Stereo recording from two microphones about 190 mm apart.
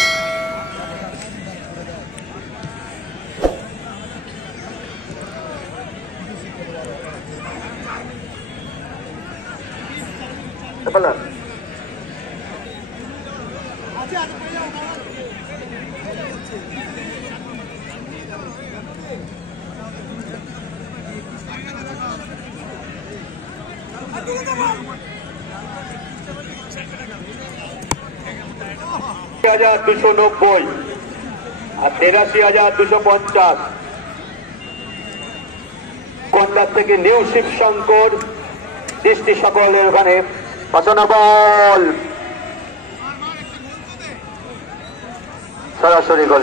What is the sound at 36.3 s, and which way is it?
A man's voice, 40° right (ahead or behind).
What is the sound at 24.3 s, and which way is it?
Speech, 90° right.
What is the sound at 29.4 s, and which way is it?
A man's voice, 40° right (ahead or behind).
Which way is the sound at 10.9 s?
20° left (ahead or behind).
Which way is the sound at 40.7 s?
25° right (ahead or behind).